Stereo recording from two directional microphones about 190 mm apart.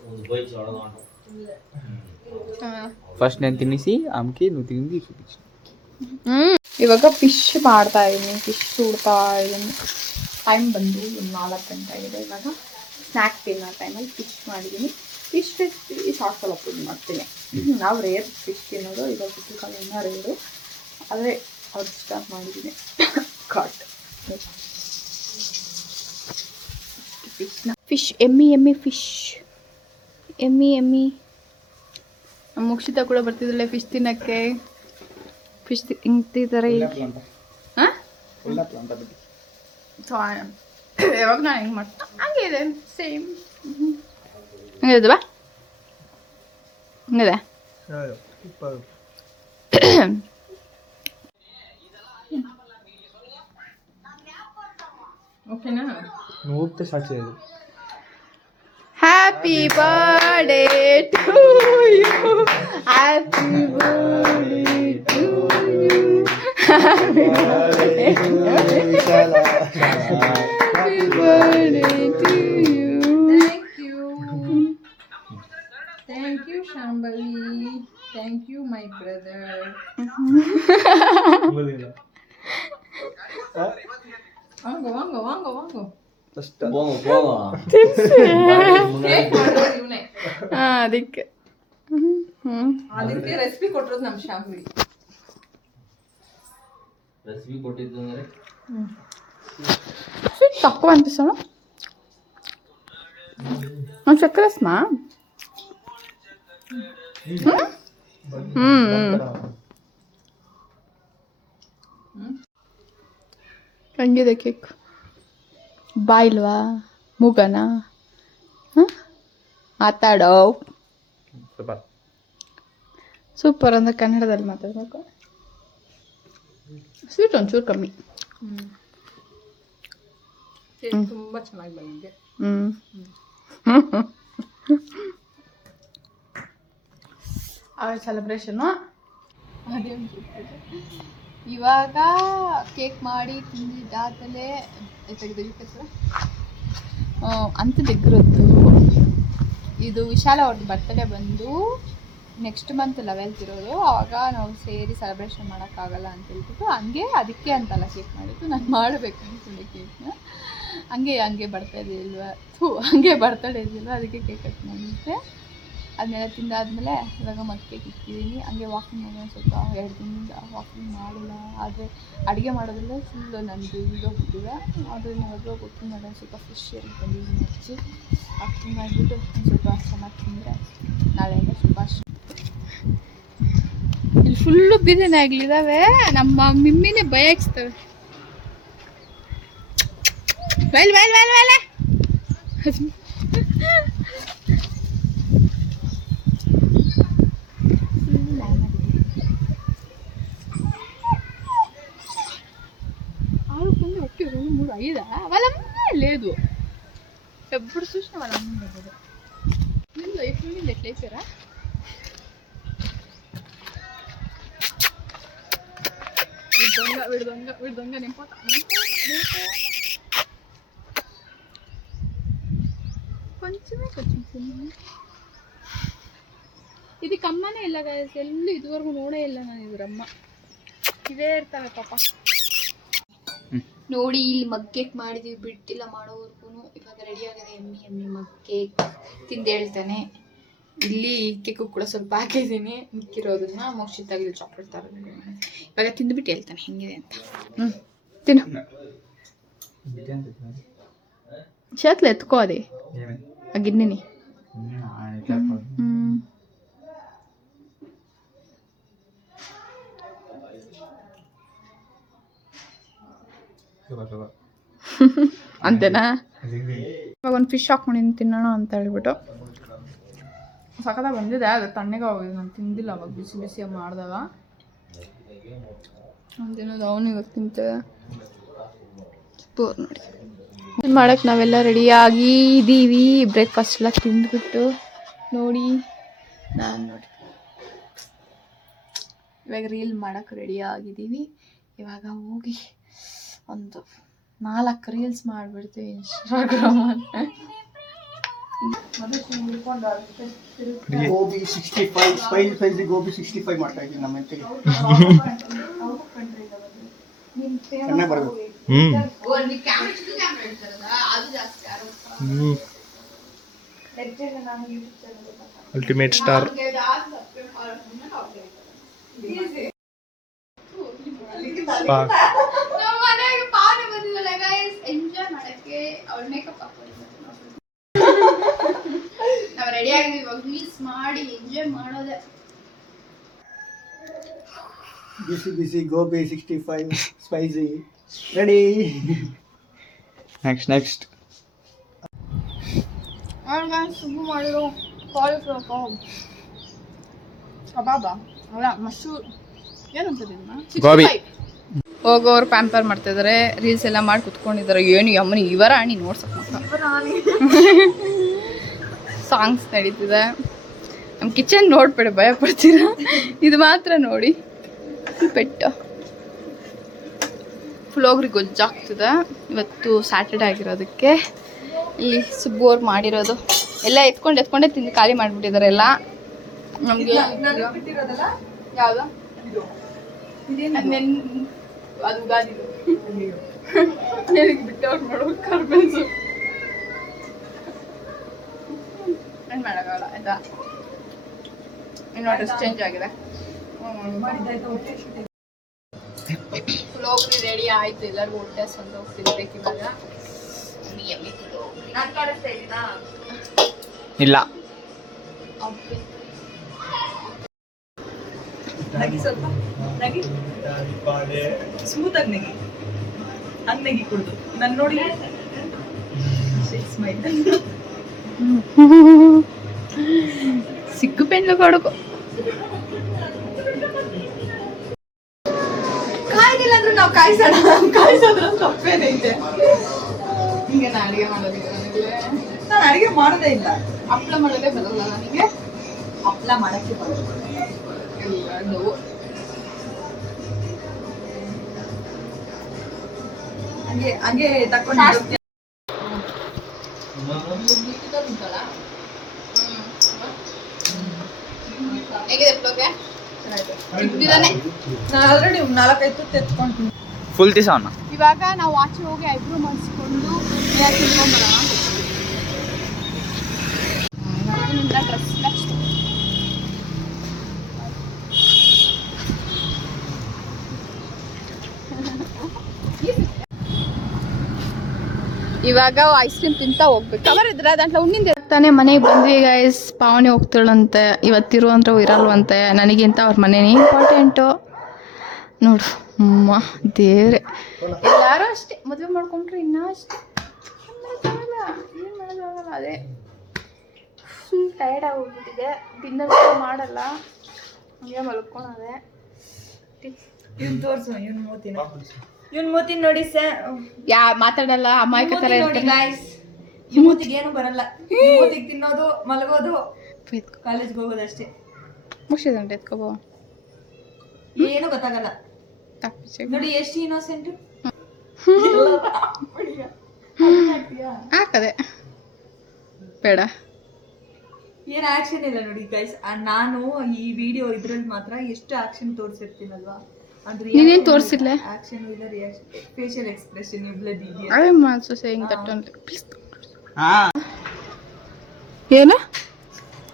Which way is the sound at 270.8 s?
10° right (ahead or behind).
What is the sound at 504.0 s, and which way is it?
A woman's voice, 30° left (ahead or behind).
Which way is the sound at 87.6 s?
10° left (ahead or behind).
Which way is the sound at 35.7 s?
5° left (ahead or behind).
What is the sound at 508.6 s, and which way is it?
A woman's voice, 25° right (ahead or behind).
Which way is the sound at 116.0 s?
20° left (ahead or behind).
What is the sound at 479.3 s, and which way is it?
A woman's voice, 40° left (ahead or behind).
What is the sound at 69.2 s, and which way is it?
Speech, centre (ahead or behind).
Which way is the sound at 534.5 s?
65° left (ahead or behind).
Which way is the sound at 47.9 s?
5° right (ahead or behind).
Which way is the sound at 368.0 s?
5° right (ahead or behind).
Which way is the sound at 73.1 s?
Centre (ahead or behind).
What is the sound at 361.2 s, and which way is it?
A woman's voice, 10° right (ahead or behind).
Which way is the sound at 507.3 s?
25° right (ahead or behind).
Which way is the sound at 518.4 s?
55° left (ahead or behind).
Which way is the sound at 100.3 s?
20° right (ahead or behind).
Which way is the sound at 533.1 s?
20° right (ahead or behind).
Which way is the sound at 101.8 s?
20° right (ahead or behind).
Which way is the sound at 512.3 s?
50° left (ahead or behind).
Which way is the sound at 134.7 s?
5° right (ahead or behind).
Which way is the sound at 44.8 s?
5° left (ahead or behind).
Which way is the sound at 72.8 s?
Centre (ahead or behind).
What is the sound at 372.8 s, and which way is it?
A woman's voice, 10° right (ahead or behind).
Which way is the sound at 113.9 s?
10° left (ahead or behind).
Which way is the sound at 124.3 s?
40° left (ahead or behind).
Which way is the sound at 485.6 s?
60° left (ahead or behind).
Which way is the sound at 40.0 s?
10° right (ahead or behind).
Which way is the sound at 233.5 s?
Centre (ahead or behind).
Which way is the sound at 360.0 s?
25° right (ahead or behind).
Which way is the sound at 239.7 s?
60° right (ahead or behind).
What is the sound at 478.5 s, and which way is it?
A woman's voice, 15° left (ahead or behind).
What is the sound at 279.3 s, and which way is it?
Speech, 25° left (ahead or behind).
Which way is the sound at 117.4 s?
20° left (ahead or behind).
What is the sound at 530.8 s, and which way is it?
A woman's voice, 60° left (ahead or behind).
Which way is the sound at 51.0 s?
15° right (ahead or behind).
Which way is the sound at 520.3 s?
60° left (ahead or behind).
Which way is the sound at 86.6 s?
5° right (ahead or behind).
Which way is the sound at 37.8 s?
50° right (ahead or behind).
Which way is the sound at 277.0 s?
15° right (ahead or behind).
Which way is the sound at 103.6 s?
25° right (ahead or behind).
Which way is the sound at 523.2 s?
65° left (ahead or behind).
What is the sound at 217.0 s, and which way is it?
Speech, 25° right (ahead or behind).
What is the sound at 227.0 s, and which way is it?
A woman's voice, 40° left (ahead or behind).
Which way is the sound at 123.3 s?
20° left (ahead or behind).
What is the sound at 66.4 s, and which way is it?
Music, centre (ahead or behind).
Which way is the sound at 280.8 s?
Centre (ahead or behind).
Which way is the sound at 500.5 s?
60° right (ahead or behind).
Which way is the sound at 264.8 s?
Centre (ahead or behind).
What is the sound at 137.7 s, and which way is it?
A woman's voice, 5° right (ahead or behind).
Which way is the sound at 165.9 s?
30° right (ahead or behind).